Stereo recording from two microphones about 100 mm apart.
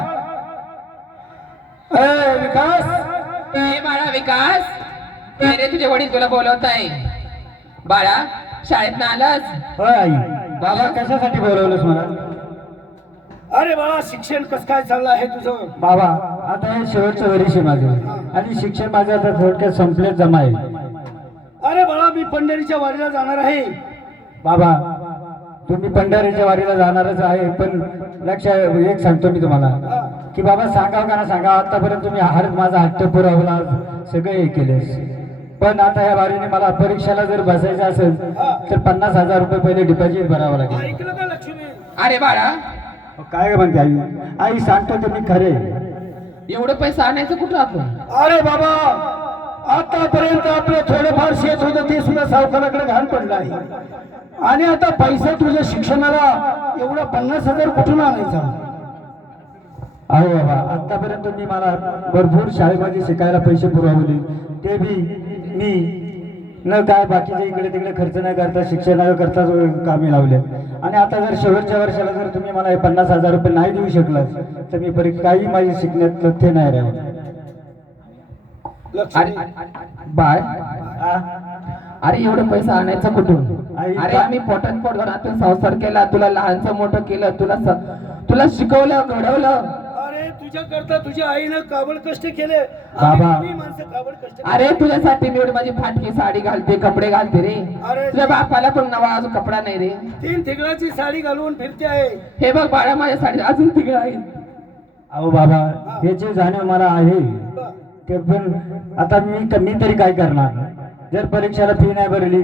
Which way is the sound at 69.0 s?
15° right (ahead or behind).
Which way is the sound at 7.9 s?
20° right (ahead or behind).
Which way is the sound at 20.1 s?
15° right (ahead or behind).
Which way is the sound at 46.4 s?
20° right (ahead or behind).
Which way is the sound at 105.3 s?
15° right (ahead or behind).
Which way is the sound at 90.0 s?
20° right (ahead or behind).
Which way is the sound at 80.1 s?
15° right (ahead or behind).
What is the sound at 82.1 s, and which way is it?
A man's voice, 15° right (ahead or behind).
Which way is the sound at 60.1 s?
15° right (ahead or behind).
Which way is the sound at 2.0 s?
20° right (ahead or behind).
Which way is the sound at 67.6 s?
15° right (ahead or behind).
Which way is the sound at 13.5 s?
15° right (ahead or behind).